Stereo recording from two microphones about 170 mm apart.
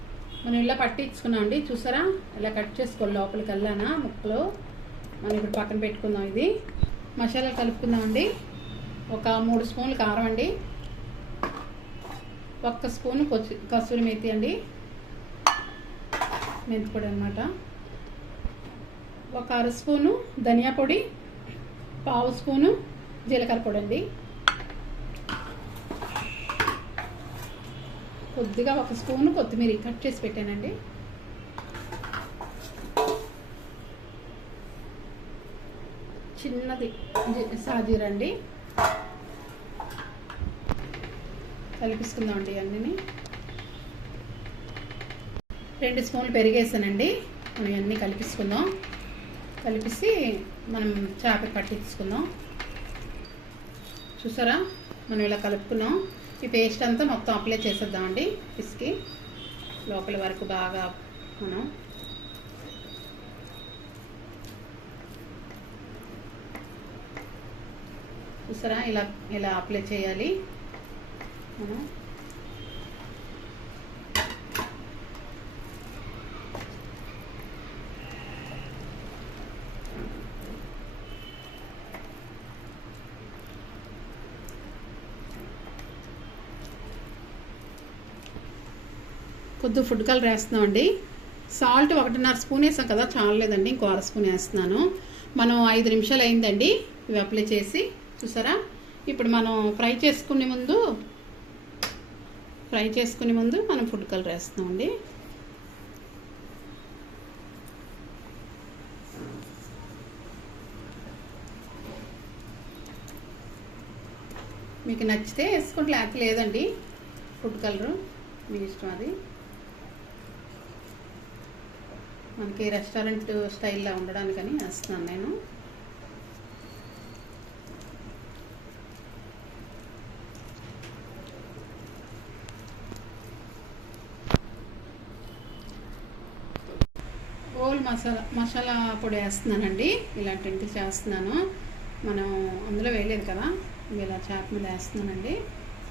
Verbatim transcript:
మనం ఇలా పట్టించుకున్నాం అండి, చూసారా ఇలా కట్ చేసుకోవాలి లోపలికి వెళ్ళానా ముక్కలు. మనం ఇప్పుడు పక్కన పెట్టుకుందాం. ఇది మసాలా కలుపుకుందాం అండి. ఒక మూడు స్పూన్లు కారం అండి, ఒక్క స్పూన్ కొచ్చి కసూరి మేతి అండి, మెంతిపొడి అనమాట, ఒక అర స్పూను ధనియా పొడి, పావు స్పూను జీలకర్ర పొడి అండి, కొద్దిగా ఒక స్పూను కొత్తిమీర కట్ చేసి పెట్టానండి, చిన్నది సాజీర అండి. కలిపిసుకుందాం అండి అన్నీ. రెండు స్పూన్లు పెరిగేసానండి. మనం ఇవన్నీ కలిపిసుకుందాం. కలిపిసి మనం చేప పట్టించుకుందాం. చూసారా మనం ఇలా కలుపుకున్నాం. ఈ పేస్ట్ అంతా మొత్తం అప్లై చేసేద్దామండి పిసికి లోపల వరకు బాగా. మనం చూసారా ఇలా ఇలా అప్లై చేయాలి. మనం కొద్దిగా ఫుడ్ కలర్ వేస్తున్నామండి. సాల్ట్ ఒకటిన్నర స్పూన్ వేసాం కదా, చాలలేదండి, ఇంకో అర స్పూన్ వేస్తున్నాను. మనం ఐదు నిమిషాలు అయిందండి ఇవి అప్లై చేసి. చూసారా ఇప్పుడు మనం ఫ్రై చేసుకునే ముందు ఫ్రై చేసుకునే ముందు మనం ఫుడ్ కలర్ వేస్తున్నామండి. మీకు నచ్చితే వేసుకుంటే లేక లేదండి, ఫుడ్ కలరు మీ ఇష్టం. అది మనకి రెస్టారెంట్ స్టైల్లో ఉండడానికని వేస్తున్నాను నేను. ఓల్ మసాలా మసాలా పొడి వేస్తున్నానండి. ఇలాంటివి చేస్తున్నాను. మనం అందులో వేయలేదు కదా, ఇలా చేప మీద వేస్తున్నానండి.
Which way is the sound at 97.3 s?
50° right (ahead or behind).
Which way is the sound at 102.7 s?
40° right (ahead or behind).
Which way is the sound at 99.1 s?
35° right (ahead or behind).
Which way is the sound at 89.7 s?
40° right (ahead or behind).